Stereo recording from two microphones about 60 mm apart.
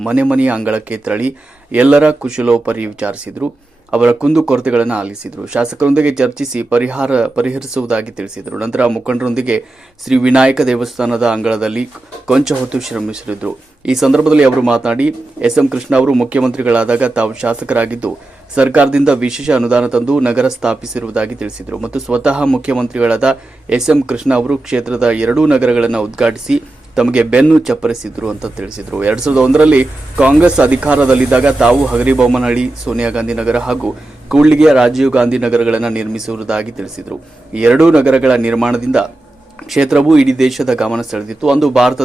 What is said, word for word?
ಮನೆ ಮನೆಯ ಅಂಗಳಕ್ಕೆ ತೆರಳಿ ಎಲ್ಲರ ಕುಶಲೋಪರಿ ವಿಚಾರಿಸಿದರು. ಅವರ ಕುಂದುಕೊರತೆಗಳನ್ನು ಆಲಿಸಿದರು. ಶಾಸಕರೊಂದಿಗೆ ಚರ್ಚಿಸಿ ಪರಿಹಾರ ಪರಿಹರಿಸುವುದಾಗಿ ತಿಳಿಸಿದರು. ನಂತರ ಮುಖಂಡರೊಂದಿಗೆ ಶ್ರೀ ವಿನಾಯಕ ದೇವಸ್ಥಾನದ ಅಂಗಳದಲ್ಲಿ ಕೊಂಚ ಹೊತ್ತು ಶ್ರಮಿಸಿದರು. ಈ ಸಂದರ್ಭದಲ್ಲಿ ಅವರು ಮಾತನಾಡಿ, ಎಸ್ ಎಂ ಕೃಷ್ಣ ಅವರು ಮುಖ್ಯಮಂತ್ರಿಗಳಾದಾಗ ತಾವು ಶಾಸಕರಾಗಿದ್ದು ಸರ್ಕಾರದಿಂದ ವಿಶೇಷ ಅನುದಾನ ತಂದು ನಗರ ಸ್ಥಾಪಿಸಿರುವುದಾಗಿ ತಿಳಿಸಿದರು ಮತ್ತು ಸ್ವತಃ ಮುಖ್ಯಮಂತ್ರಿಗಳಾದ ಎಸ್ ಎಂ ಕೃಷ್ಣ ಅವರು ಕ್ಷೇತ್ರದ ಎರಡೂ ನಗರಗಳನ್ನು ಉದ್ಘಾಟಿಸಿ ತಮಗೆ ಬೆನ್ನು ಚಪ್ಪರಿಸಿದ್ರು ಅಂತ ತಿಳಿಸಿದರು. ಎರಡ್ ಸಾವಿರದ ಒಂದರಲ್ಲಿ ಕಾಂಗ್ರೆಸ್ ಅಧಿಕಾರದಲ್ಲಿದ್ದಾಗ ತಾವು ಹಗರಿಬೊಮ್ಮನಹಳ್ಳಿ, ಸೋನಿಯಾ ಗಾಂಧಿ ನಗರ ಹಾಗೂ ಕೂಡ್ಲಿಗೆಯ ರಾಜೀವ್ ಗಾಂಧಿ ನಗರಗಳನ್ನು ನಿರ್ಮಿಸುವುದಾಗಿ ತಿಳಿಸಿದರು. ಈ ಎರಡೂ ನಗರಗಳ ನಿರ್ಮಾಣದಿಂದ ಕ್ಷೇತ್ರವು ಇಡೀ ದೇಶದ ಗಮನ ಸೆಳೆದಿತ್ತು. ಅಂದು ಭಾರತ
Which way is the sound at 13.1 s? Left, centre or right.
Centre.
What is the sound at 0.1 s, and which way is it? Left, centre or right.
Speech, right.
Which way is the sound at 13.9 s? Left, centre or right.
Centre.